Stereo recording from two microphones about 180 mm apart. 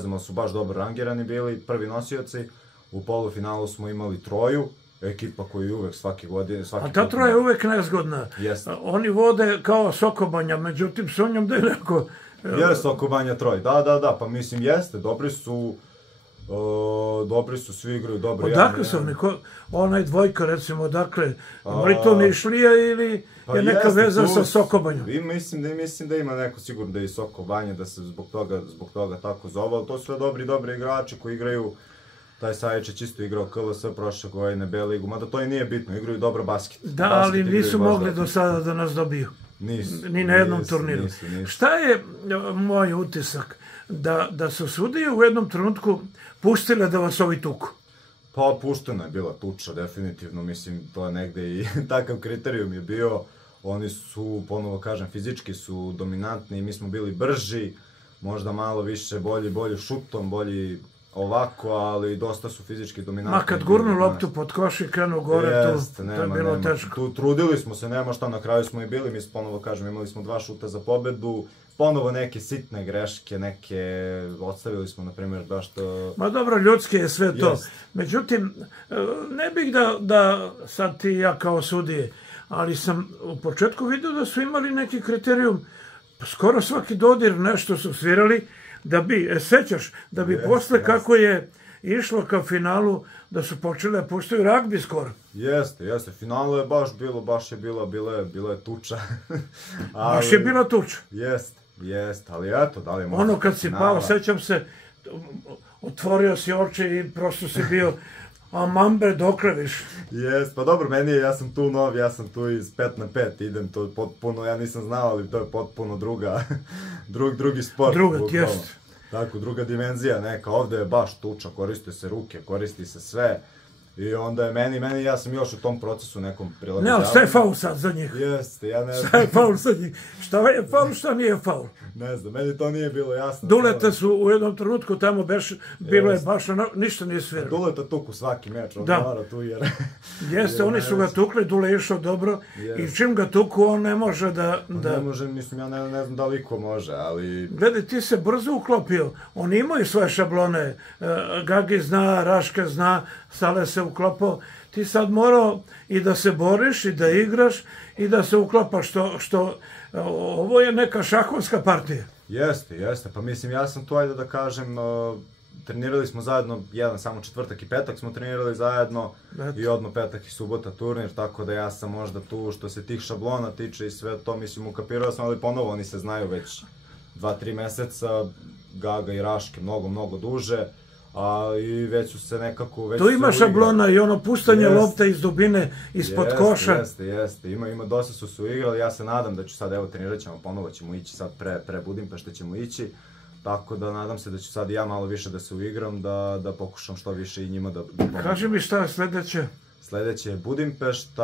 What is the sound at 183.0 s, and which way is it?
Speech, 15° left (ahead or behind).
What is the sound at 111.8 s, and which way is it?
Speech, 5° right (ahead or behind).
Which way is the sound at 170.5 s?
Centre (ahead or behind).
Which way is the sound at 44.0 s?
20° right (ahead or behind).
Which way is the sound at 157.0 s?
20° right (ahead or behind).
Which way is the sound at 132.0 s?
Centre (ahead or behind).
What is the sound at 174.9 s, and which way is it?
Speech, centre (ahead or behind).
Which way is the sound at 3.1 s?
Centre (ahead or behind).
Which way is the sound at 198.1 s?
20° right (ahead or behind).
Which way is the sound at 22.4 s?
20° left (ahead or behind).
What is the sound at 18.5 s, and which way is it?
Speech, 20° left (ahead or behind).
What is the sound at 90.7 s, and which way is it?
Speech, 15° right (ahead or behind).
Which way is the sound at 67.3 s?
Centre (ahead or behind).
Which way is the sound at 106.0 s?
20° right (ahead or behind).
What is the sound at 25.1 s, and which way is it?
Speech, centre (ahead or behind).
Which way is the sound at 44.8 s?
15° right (ahead or behind).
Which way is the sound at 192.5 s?
5° right (ahead or behind).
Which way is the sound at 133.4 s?
20° left (ahead or behind).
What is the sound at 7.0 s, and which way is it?
Speech, 10° right (ahead or behind).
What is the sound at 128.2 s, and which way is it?
Speech, centre (ahead or behind).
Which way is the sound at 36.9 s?
15° right (ahead or behind).